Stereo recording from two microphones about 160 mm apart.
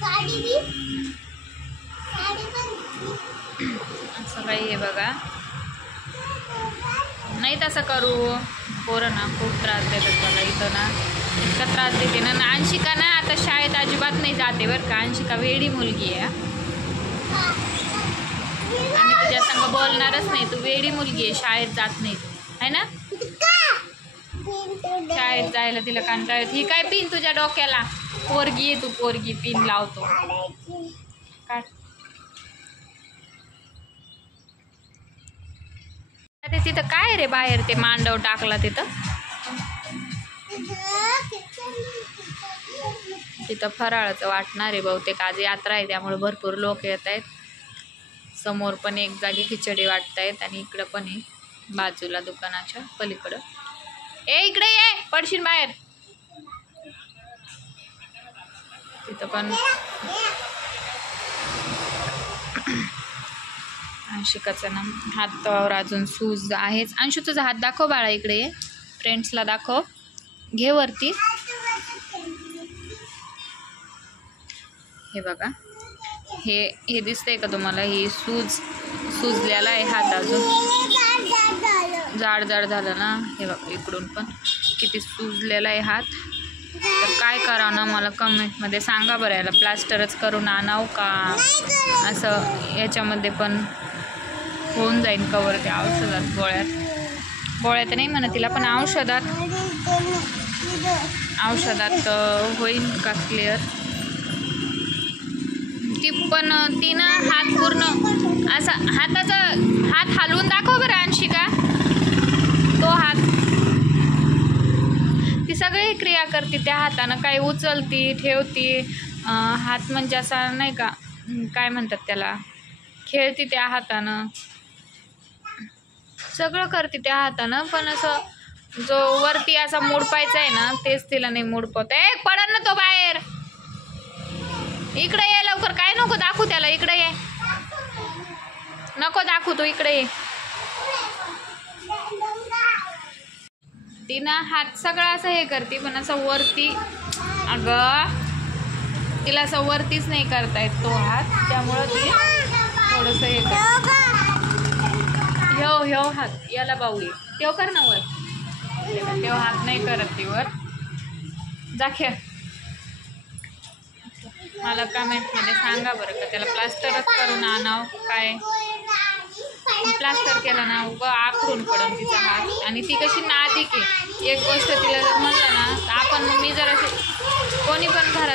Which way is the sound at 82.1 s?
25° right (ahead or behind).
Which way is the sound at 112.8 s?
15° right (ahead or behind).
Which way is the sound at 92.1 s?
15° right (ahead or behind).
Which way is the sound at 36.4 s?
5° right (ahead or behind).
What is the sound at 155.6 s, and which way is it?
A woman's voice, 5° left (ahead or behind).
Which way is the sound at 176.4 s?
5° right (ahead or behind).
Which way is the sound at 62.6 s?
10° right (ahead or behind).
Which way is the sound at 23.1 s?
15° right (ahead or behind).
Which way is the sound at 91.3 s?
30° right (ahead or behind).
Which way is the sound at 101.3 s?
10° right (ahead or behind).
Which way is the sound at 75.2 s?
10° right (ahead or behind).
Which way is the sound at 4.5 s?
Centre (ahead or behind).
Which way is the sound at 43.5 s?
10° right (ahead or behind).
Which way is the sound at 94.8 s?
15° right (ahead or behind).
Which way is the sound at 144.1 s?
5° right (ahead or behind).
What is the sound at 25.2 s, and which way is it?
A woman's voice, 5° left (ahead or behind).